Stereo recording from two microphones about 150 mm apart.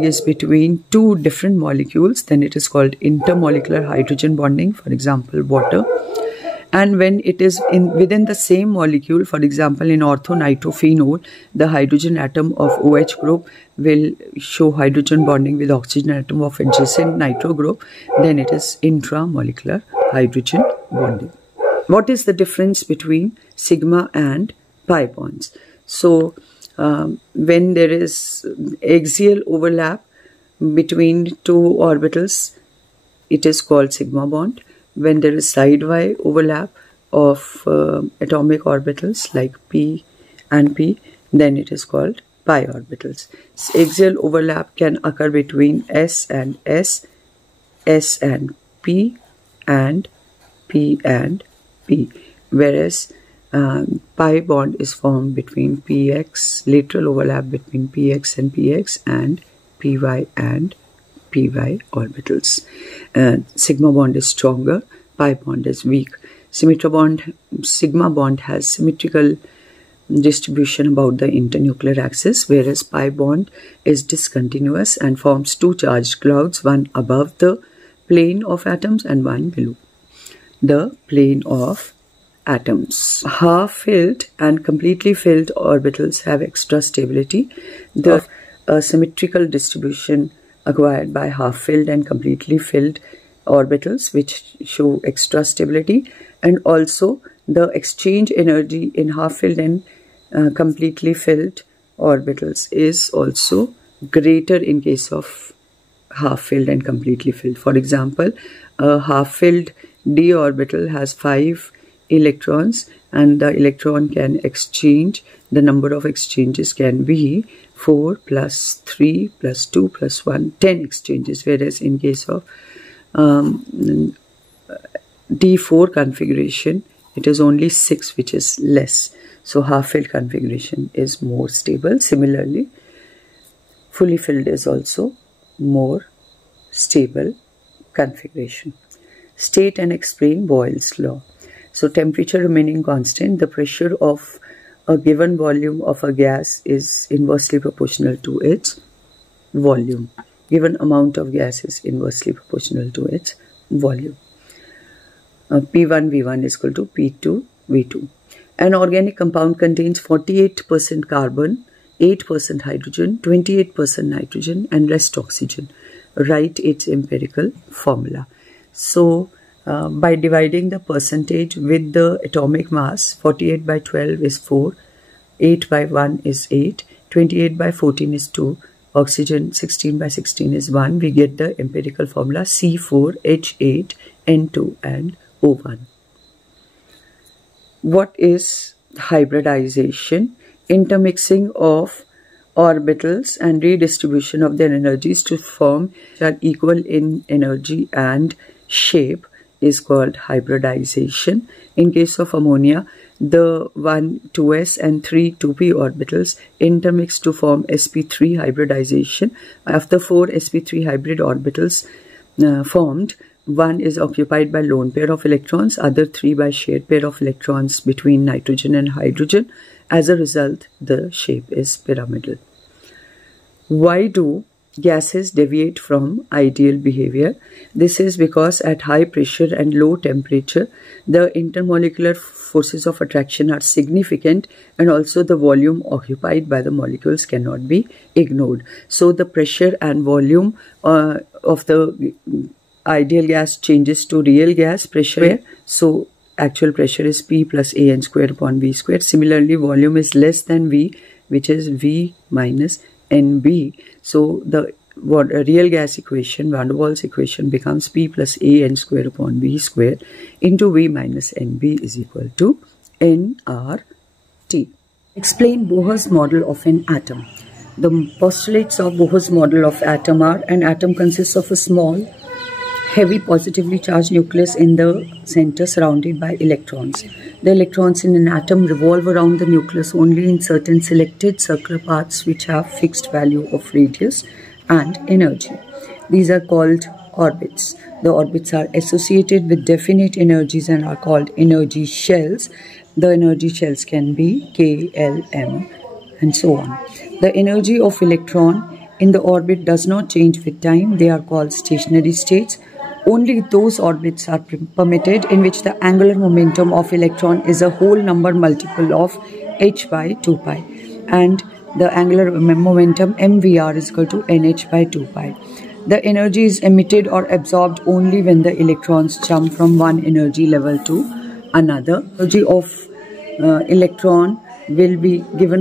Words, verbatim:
is between two different molecules, then it is called intermolecular hydrogen bonding, for example water. And when it is in within the same molecule, for example in orthonitrophenol, the hydrogen atom of OH group will show hydrogen bonding with oxygen atom of adjacent nitro group, then it is intramolecular hydrogen bonding. What is the difference between sigma and pi bonds? So um, when there is axial overlap between two orbitals, it is called sigma bond. When there is side-wise overlap of uh, atomic orbitals like p and p, then it is called pi orbitals. So axial overlap can occur between s and s, s and p, and p and p, whereas um, pi bond is formed between px, lateral overlap between px and px, and py and py orbitals. Uh, sigma bond is stronger, pi bond is weak. Symmetry bond, sigma bond has symmetrical distribution about the internuclear axis, whereas pi bond is discontinuous and forms two charged clouds, one above the plane of atoms and one below the plane of atoms. Half-filled and completely filled orbitals have extra stability. The uh, symmetrical distribution acquired by half-filled and completely filled orbitals, which show extra stability, and also the exchange energy in half-filled and uh, completely filled orbitals is also greater in case of half-filled and completely filled. For example, a half-filled d orbital has five electrons, and the electron can exchange, the number of exchanges can be four plus three plus two plus one, ten exchanges, whereas in case of um, D four configuration, it is only six, which is less. So half-filled configuration is more stable. Similarly, fully filled is also more stable configuration. State and explain Boyle's law. So temperature remaining constant, the pressure of a given volume of a gas is inversely proportional to its volume. Given amount of gas is inversely proportional to its volume. Uh, P one V one is equal to P two V two. An organic compound contains forty-eight percent carbon, eight percent hydrogen, twenty-eight percent nitrogen, and rest oxygen. Write its empirical formula. So, uh, by dividing the percentage with the atomic mass, forty-eight by twelve is four, eight by one is eight, twenty-eight by fourteen is two, oxygen sixteen by sixteen is one. We get the empirical formula C four H eight N two and O one. What is hybridization? Intermixing of orbitals and redistribution of their energies to form that are equal in energy and shape is called hybridization. In case of ammonia, the one two s and three two p orbitals intermix to form s p three hybridization. After four s p three hybrid orbitals uh, formed, one is occupied by lone pair of electrons, other three by shared pair of electrons between nitrogen and hydrogen. As a result, the shape is pyramidal. Why do gases deviate from ideal behavior? This is because at high pressure and low temperature, the intermolecular forces of attraction are significant, and also the volume occupied by the molecules cannot be ignored. So the pressure and volume uh, of the ideal gas changes to real gas pressure. So actual pressure is P plus A n square upon V square. Similarly, volume is less than V, which is V minus N B. So the what a real gas equation, Van der Waals equation, becomes P plus A n square upon V square into V minus N B is equal to N R T. Explain Bohr's model of an atom. The postulates of Bohr's model of atom are: an atom consists of a small, heavy positively charged nucleus in the center surrounded by electrons. The electrons in an atom revolve around the nucleus only in certain selected circular paths which have fixed value of radius and energy. These are called orbits. The orbits are associated with definite energies and are called energy shells. The energy shells can be K, L, M and so on. The energy of electron in the orbit does not change with time. They are called stationary states. Only those orbits are permitted in which the angular momentum of electron is a whole number multiple of h by two pi, and the angular momentum M V R is equal to N H by two pi. The energy is emitted or absorbed only when the electrons jump from one energy level to another. Energy of uh, electron will be given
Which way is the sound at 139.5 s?
10° left (ahead or behind).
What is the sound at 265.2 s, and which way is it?
Speech, 15° left (ahead or behind).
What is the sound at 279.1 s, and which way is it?
Speech, 5° left (ahead or behind).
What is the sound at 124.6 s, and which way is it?
Speech, 5° left (ahead or behind).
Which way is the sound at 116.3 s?
5° left (ahead or behind).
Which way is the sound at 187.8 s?
5° left (ahead or behind).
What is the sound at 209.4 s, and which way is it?
Speech, 10° left (ahead or behind).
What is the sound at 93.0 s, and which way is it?
Speech, 15° left (ahead or behind).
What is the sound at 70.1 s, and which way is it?
Speech, 5° left (ahead or behind).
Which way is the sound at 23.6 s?
10° left (ahead or behind).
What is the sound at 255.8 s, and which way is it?
Speech, 10° left (ahead or behind).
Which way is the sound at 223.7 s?
15° left (ahead or behind).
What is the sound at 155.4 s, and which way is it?
Speech, 15° left (ahead or behind).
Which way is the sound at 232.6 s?
10° left (ahead or behind).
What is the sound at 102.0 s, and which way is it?
Speech, 25° left (ahead or behind).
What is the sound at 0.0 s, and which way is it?
Speech, centre (ahead or behind).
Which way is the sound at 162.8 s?
15° left (ahead or behind).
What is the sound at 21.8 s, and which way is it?
Speech, 10° left (ahead or behind).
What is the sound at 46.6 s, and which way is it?
Speech, 5° left (ahead or behind).